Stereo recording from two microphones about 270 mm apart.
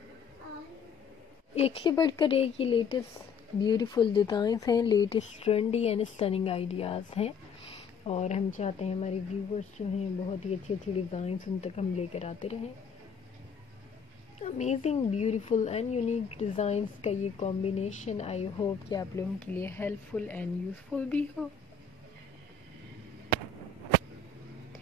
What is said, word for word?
Actually, बढ़कर एक ही latest beautiful designs हैं, latest trendy and stunning ideas हैं, और हम चाहते हैं हमारे व्यूवर्स जो हैं बहुत ही अच्छी अच्छी डिज़ाइंस उन तक हम लेकर आते रहें। Amazing beautiful and unique designs का ये कॉम्बिनेशन आई होप कि आप लोगों के लिए हेल्पफुल एंड यूज़फुल भी हो।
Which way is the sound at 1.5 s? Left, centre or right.
Left.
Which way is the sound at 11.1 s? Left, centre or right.
Left.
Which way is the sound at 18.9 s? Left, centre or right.
Centre.